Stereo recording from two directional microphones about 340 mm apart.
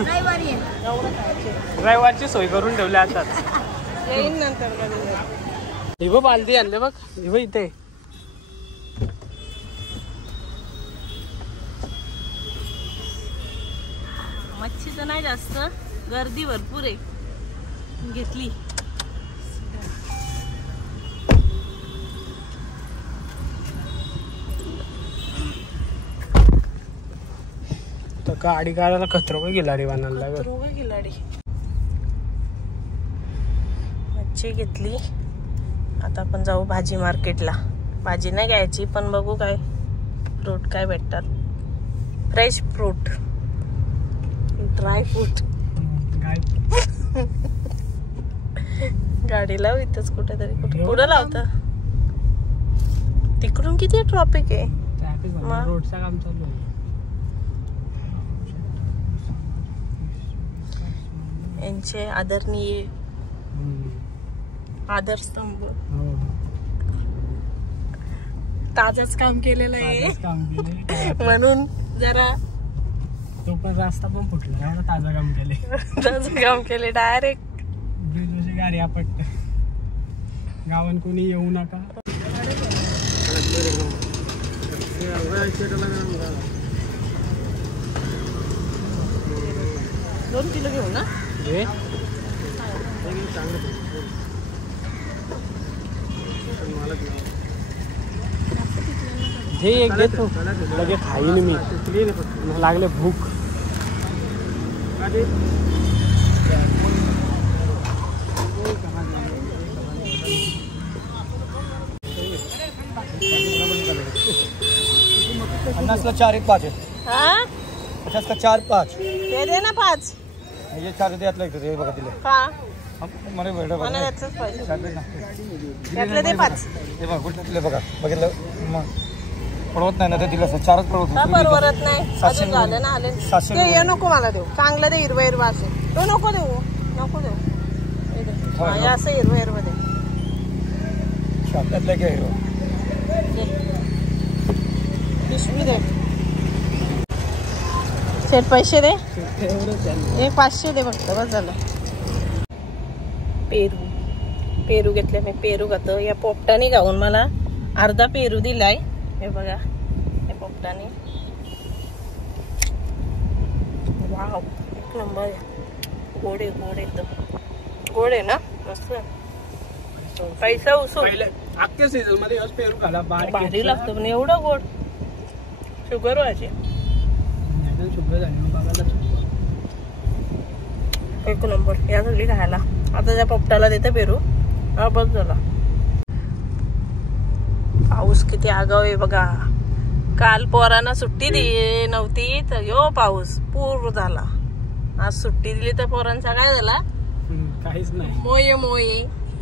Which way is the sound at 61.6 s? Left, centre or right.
Centre.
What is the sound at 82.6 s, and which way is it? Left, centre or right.
Vehicle, right.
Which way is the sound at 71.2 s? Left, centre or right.
Centre.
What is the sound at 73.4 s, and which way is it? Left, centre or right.
Speech, right.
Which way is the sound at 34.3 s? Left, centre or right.
Centre.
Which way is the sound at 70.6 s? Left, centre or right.
Centre.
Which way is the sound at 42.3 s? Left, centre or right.
Centre.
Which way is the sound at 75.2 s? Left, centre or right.
Centre.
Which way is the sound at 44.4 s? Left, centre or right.
Centre.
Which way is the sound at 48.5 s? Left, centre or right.
Centre.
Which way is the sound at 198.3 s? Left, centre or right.
Centre.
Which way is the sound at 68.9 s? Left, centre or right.
Right.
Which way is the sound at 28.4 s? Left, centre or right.
Centre.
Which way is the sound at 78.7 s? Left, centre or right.
Right.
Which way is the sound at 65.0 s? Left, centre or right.
Right.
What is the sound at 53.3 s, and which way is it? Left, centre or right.
Speech, centre.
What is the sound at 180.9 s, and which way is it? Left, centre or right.
Speech, centre.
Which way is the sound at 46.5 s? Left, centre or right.
Centre.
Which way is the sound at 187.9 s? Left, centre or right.
Centre.